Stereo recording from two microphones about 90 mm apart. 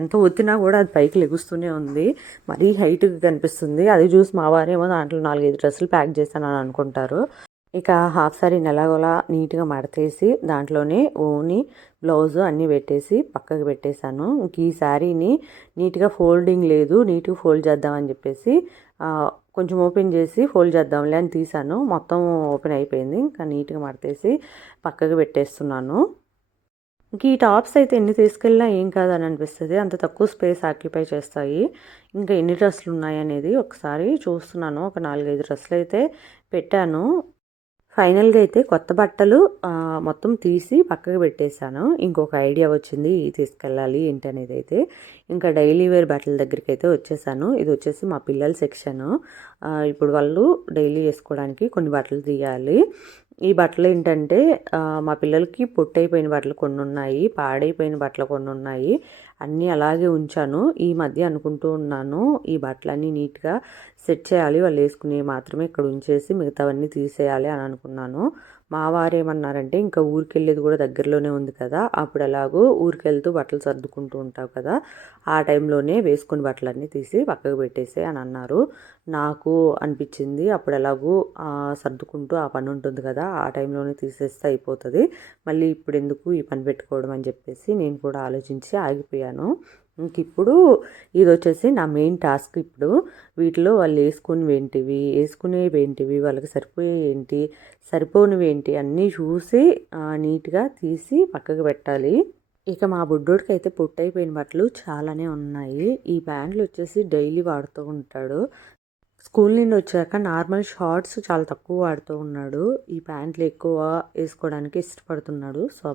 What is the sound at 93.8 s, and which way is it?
Speech, 20° right (ahead or behind).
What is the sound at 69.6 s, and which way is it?
Speech, 30° right (ahead or behind).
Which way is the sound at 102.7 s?
40° right (ahead or behind).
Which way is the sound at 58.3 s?
5° right (ahead or behind).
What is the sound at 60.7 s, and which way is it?
Speech, 25° right (ahead or behind).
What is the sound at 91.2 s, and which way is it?
Speech, 15° right (ahead or behind).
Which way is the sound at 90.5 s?
35° right (ahead or behind).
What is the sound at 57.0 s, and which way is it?
Speech, 25° right (ahead or behind).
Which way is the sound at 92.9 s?
20° right (ahead or behind).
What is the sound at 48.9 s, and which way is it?
Speech, 15° right (ahead or behind).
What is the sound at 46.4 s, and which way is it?
Speech, 25° right (ahead or behind).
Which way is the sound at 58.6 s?
25° right (ahead or behind).